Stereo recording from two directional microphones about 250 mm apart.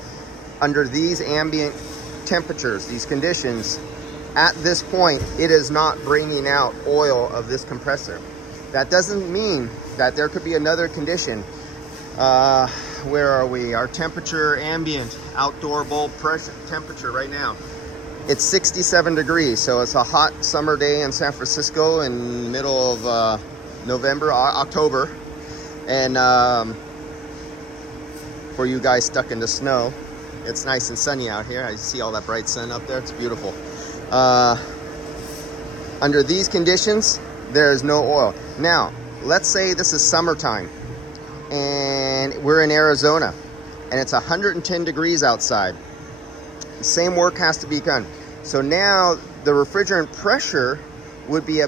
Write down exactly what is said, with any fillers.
Under these ambient temperatures, these conditions, at this point, it is not bringing out oil of this compressor. That doesn't mean that there could be another condition. Uh, where are we? Our temperature, ambient, outdoor bulb pressure temperature right now. It's sixty-seven degrees, so it's a hot summer day in San Francisco in middle of uh, November, October. And um, for you guys stuck in the snow, it's nice and sunny out here. I see all that bright sun up there. It's beautiful. Uh, under these conditions, there is no oil. Now, let's say this is summertime and we're in Arizona and it's one hundred ten degrees outside. The same work has to be done. So now the refrigerant pressure would be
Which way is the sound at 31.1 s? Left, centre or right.
Centre.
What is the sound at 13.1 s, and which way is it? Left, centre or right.
Speech, centre.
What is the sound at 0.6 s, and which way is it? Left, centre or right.
Speech, centre.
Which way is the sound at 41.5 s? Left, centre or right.
Centre.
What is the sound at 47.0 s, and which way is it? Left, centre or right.
Speech, centre.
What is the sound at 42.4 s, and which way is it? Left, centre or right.
Speech, centre.